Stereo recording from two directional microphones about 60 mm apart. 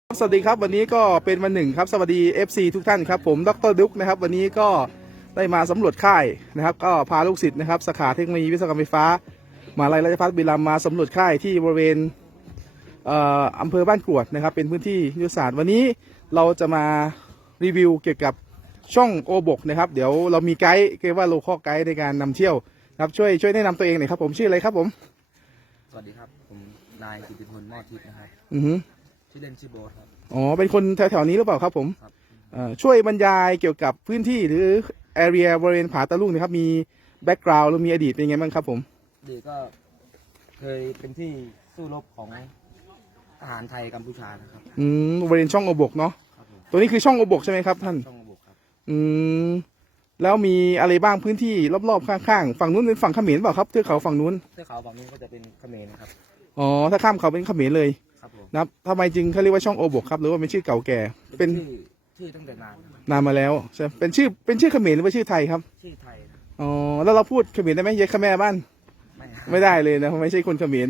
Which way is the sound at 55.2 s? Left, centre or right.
Left.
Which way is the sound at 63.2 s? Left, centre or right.
Centre.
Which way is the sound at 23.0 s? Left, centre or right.
Right.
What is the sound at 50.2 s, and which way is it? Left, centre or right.
Speech, centre.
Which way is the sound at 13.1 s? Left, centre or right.
Right.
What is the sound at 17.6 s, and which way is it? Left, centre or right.
Speech, centre.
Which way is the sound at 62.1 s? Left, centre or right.
Left.